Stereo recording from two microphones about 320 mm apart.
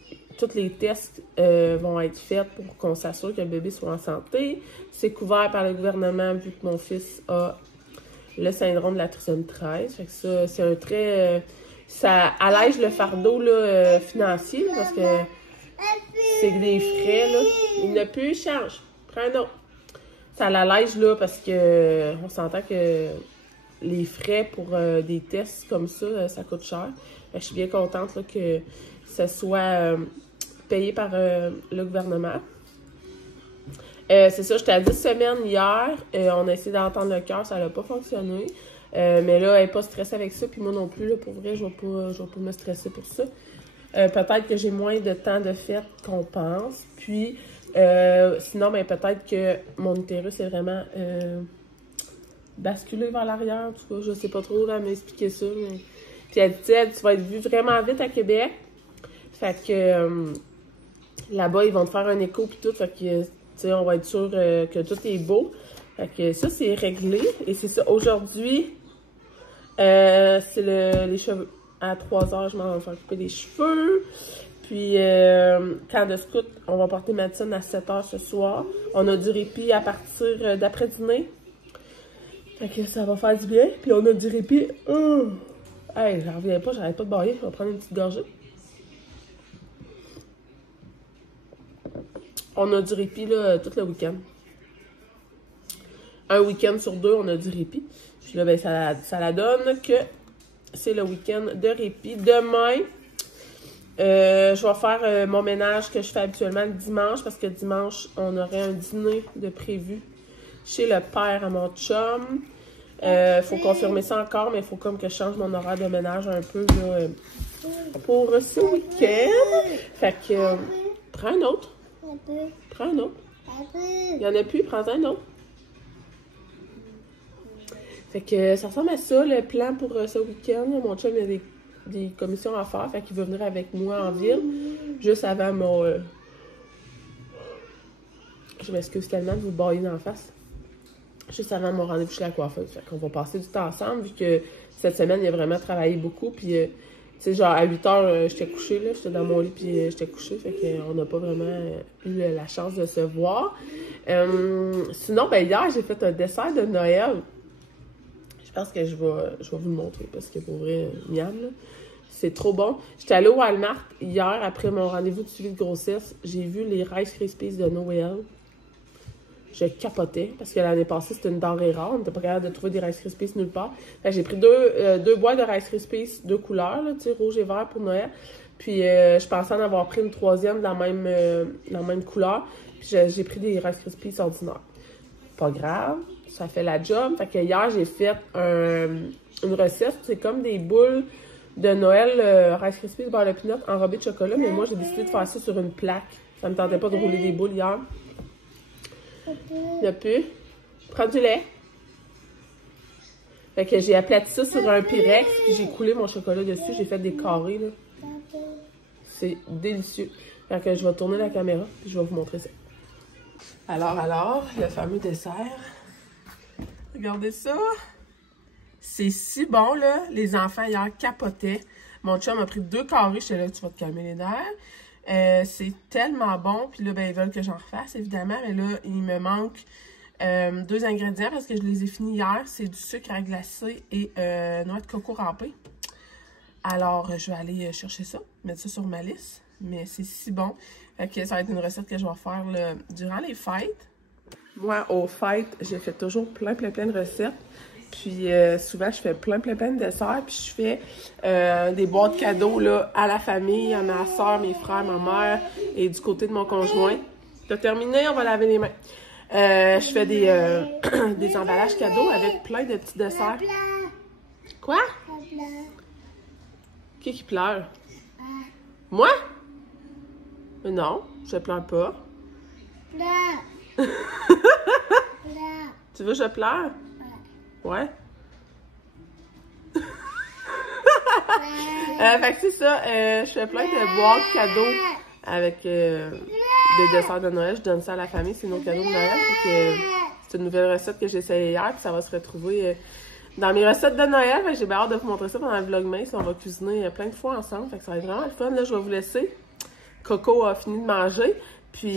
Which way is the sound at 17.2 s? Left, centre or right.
Right.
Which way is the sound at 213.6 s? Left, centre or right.
Centre.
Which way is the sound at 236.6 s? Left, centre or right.
Centre.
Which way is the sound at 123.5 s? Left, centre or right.
Right.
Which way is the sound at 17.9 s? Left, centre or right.
Centre.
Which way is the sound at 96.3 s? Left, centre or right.
Centre.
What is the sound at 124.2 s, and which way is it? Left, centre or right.
Speech, centre.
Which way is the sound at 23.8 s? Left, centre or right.
Centre.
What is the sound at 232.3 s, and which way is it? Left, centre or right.
Speech, centre.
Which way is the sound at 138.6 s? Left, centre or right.
Centre.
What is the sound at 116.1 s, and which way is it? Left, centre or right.
Speech, centre.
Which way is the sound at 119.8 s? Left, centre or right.
Centre.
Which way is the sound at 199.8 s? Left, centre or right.
Centre.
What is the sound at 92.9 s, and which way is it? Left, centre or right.
A woman's voice, centre.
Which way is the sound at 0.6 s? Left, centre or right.
Centre.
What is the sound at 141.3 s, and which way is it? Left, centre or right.
Speech, centre.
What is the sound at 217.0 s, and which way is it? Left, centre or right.
Speech, centre.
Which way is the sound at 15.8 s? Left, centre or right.
Right.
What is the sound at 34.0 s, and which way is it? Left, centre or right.
Speech, centre.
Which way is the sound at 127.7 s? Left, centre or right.
Centre.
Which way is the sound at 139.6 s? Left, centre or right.
Centre.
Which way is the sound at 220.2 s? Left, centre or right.
Centre.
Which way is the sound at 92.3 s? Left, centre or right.
Centre.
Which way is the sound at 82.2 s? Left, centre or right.
Centre.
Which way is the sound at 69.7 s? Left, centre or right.
Centre.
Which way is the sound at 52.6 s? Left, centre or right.
Centre.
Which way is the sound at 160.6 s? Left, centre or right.
Centre.